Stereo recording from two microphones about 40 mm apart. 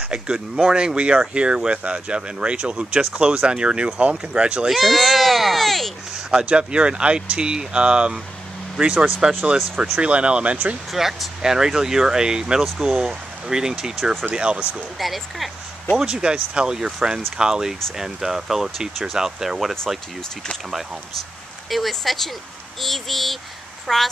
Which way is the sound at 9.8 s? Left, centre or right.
Right.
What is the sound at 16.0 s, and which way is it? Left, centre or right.
Speech, right.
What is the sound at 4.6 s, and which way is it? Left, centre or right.
Speech, centre.